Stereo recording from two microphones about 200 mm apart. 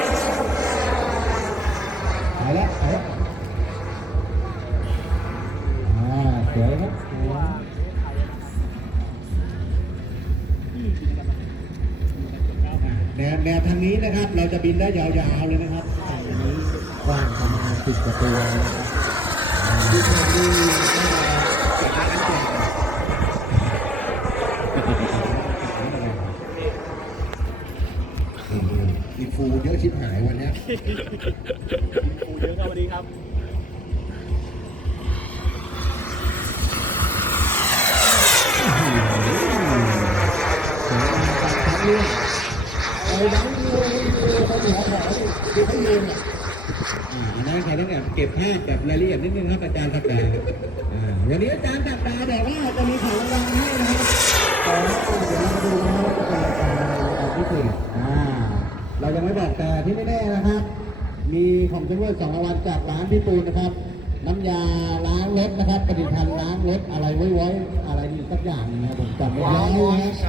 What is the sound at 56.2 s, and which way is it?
Music, 5° left (ahead or behind).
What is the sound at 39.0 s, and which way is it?
Vehicle, 10° right (ahead or behind).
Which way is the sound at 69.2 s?
20° right (ahead or behind).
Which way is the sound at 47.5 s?
55° left (ahead or behind).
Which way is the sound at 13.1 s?
50° right (ahead or behind).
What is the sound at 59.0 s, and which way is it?
A man's voice, 15° right (ahead or behind).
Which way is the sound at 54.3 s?
5° left (ahead or behind).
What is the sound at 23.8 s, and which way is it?
Vehicle, 5° left (ahead or behind).